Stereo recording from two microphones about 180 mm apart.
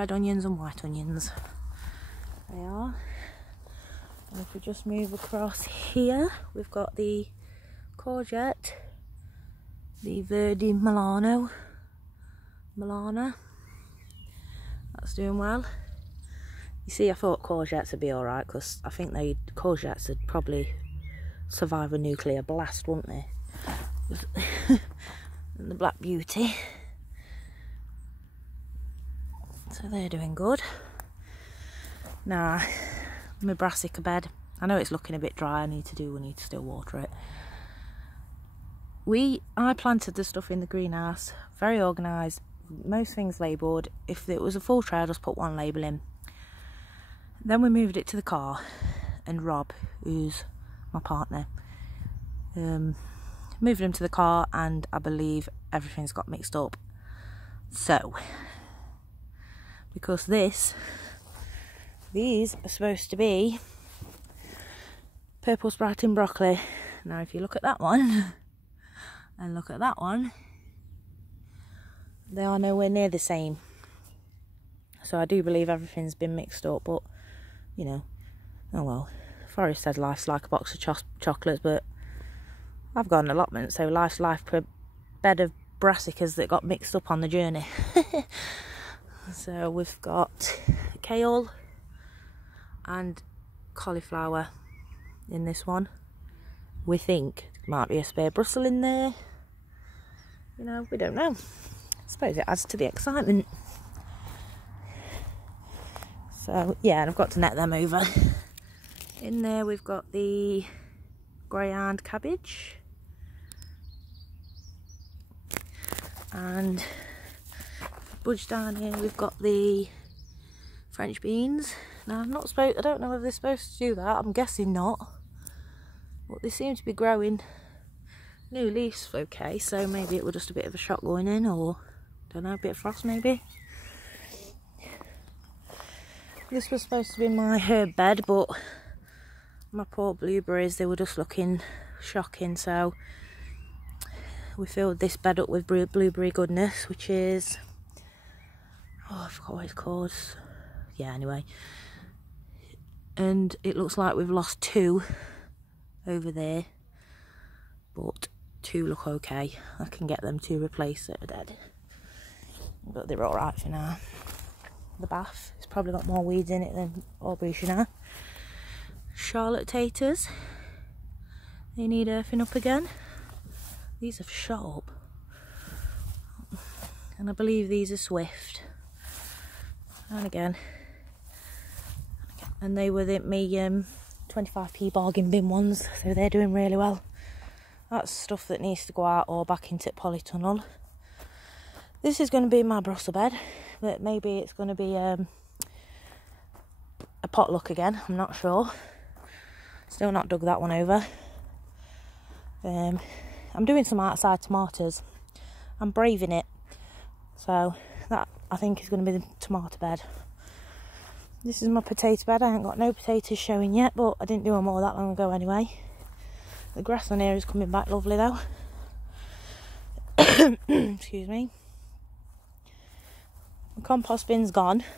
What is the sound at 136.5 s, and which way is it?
Speech, 20° right (ahead or behind).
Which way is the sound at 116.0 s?
15° left (ahead or behind).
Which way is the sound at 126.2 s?
5° right (ahead or behind).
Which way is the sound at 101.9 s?
10° right (ahead or behind).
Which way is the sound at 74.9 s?
10° right (ahead or behind).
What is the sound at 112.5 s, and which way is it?
Owl, 5° right (ahead or behind).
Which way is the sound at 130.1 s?
5° right (ahead or behind).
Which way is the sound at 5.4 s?
10° right (ahead or behind).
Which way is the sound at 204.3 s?
20° right (ahead or behind).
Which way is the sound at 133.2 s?
10° left (ahead or behind).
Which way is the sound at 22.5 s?
5° left (ahead or behind).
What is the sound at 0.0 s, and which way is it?
Speech, centre (ahead or behind).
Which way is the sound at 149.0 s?
Centre (ahead or behind).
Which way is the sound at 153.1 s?
5° right (ahead or behind).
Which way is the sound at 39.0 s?
5° left (ahead or behind).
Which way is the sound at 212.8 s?
5° left (ahead or behind).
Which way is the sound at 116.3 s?
5° right (ahead or behind).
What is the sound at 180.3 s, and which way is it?
Speech, 5° right (ahead or behind).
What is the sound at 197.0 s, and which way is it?
Speech, 5° left (ahead or behind).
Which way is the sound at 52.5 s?
15° right (ahead or behind).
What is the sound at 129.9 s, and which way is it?
A woman's voice, 20° left (ahead or behind).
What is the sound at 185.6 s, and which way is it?
Speech, 15° right (ahead or behind).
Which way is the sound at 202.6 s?
Centre (ahead or behind).